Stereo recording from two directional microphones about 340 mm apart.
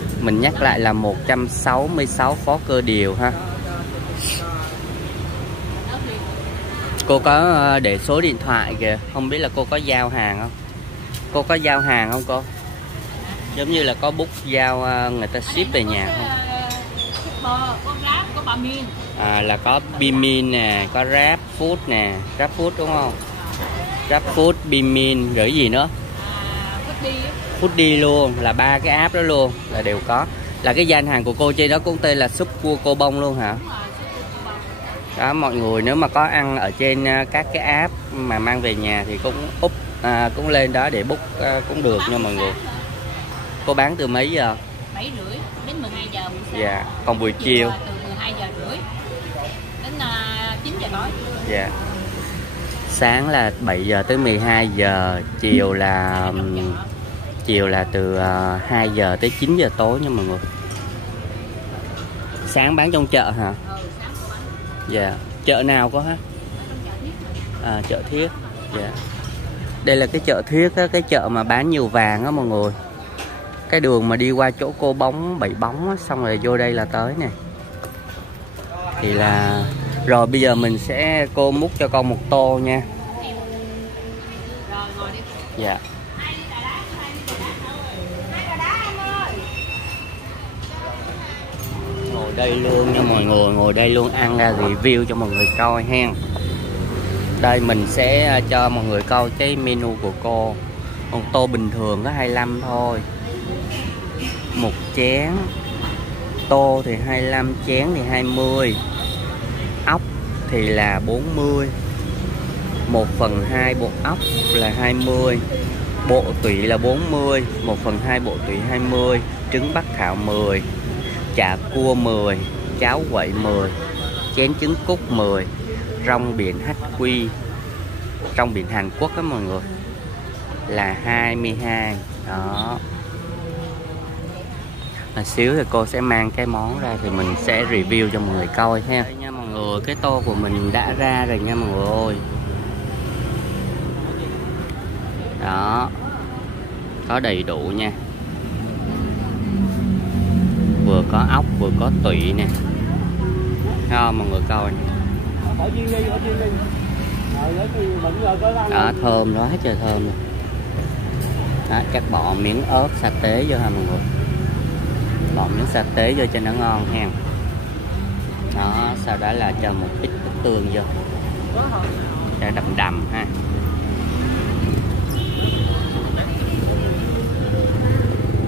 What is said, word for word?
Mình nhắc lại là một trăm sáu mươi sáu phó cơ điều ha. Cô có để số điện thoại kìa, không biết là cô có giao hàng không? Cô có giao hàng không cô? Giống như là có book giao người ta ship về nhà không? À, là có Bimin nè, có Grab Food nè, Grab Food đúng không? Grab Food, Bimin, rồi gì nữa? Foodie luôn, là ba cái app đó luôn là đều có. Là cái gian hàng của cô trên đó cũng tên là Súp Cua Cô Bông luôn hả? Đó, mọi người nếu mà có ăn ở trên các cái app mà mang về nhà thì cũng úp à, cũng lên đó để book à, cũng được nha mọi người. Cô bán từ mấy giờ? bảy rưỡi đến mười hai giờ buổi sáng. Dạ, còn buổi chiều từ mười hai giờ rưỡi đến uh, chín giờ tối. Dạ. Sáng là bảy giờ tới mười hai giờ, chiều là um, chiều là từ uh, hai giờ tới chín giờ tối nha mọi người. Sáng bán trong chợ hả? Dạ. Chợ nào có hả? À, chợ Thiết. Dạ. Đây là cái chợ Thiết á, cái chợ mà bán nhiều vàng á mọi người. Cái đường mà đi qua chỗ Cô Bóng, Bảy Bóng á, xong rồi vô đây là tới nè. Thì là rồi bây giờ mình sẽ cô múc cho con một tô nha. Dạ. Ngồi đây luôn nha mọi người, ngồi đây luôn ăn ra review cho mọi người coi hen. Đây mình sẽ cho mọi người coi cái menu của cô. Một tô bình thường có hai mươi lăm thôi. Một chén. Tô thì hai mươi lăm, chén thì hai mươi. Ốc thì là bốn mươi. Một phần hai bộ ốc là hai mươi. Bộ tủy là bốn mươi. Một phần hai bộ tủy hai mươi. Trứng bắc thảo mười. Chả cua mười. Cháo quậy mười. Chén trứng cút mười. Rong biển hát quy, rong biển Hàn Quốc đó mọi người, là hai mươi hai. Đó. Một xíu thì cô sẽ mang cái món ra thì mình sẽ review cho mọi người coi ha. Đây nha mọi người, cái tô của mình đã ra rồi nha mọi người ơi. Đó. Có đầy đủ nha. Vừa có ốc vừa có tủy nè. Cho mọi người coi nè. Đó, thơm đó, hết trời thơm luôn. Đó, chắc bỏ miếng ớt sa tế vô ha mọi người. Bỏ miếng sa tế vô cho nó ngon ha. Đó, sau đó là cho một ít nước tương vô cho đậm đậm ha.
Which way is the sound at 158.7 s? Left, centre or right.
Centre.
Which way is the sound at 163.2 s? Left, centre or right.
Centre.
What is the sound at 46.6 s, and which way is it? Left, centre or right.
Speech, centre.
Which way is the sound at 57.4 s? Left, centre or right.
Centre.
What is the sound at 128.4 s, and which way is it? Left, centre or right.
Speech, centre.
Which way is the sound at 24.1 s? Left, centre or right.
Centre.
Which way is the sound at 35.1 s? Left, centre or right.
Centre.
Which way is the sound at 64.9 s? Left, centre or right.
Centre.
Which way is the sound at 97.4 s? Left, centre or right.
Centre.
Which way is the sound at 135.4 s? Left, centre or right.
Centre.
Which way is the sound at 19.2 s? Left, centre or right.
Centre.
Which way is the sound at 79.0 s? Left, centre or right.
Centre.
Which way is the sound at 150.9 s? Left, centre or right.
Centre.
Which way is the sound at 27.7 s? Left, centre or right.
Centre.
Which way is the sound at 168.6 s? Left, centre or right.
Left.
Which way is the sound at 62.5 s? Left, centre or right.
Centre.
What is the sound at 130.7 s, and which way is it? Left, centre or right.
Speech, centre.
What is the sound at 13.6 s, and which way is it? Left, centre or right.
Speech, centre.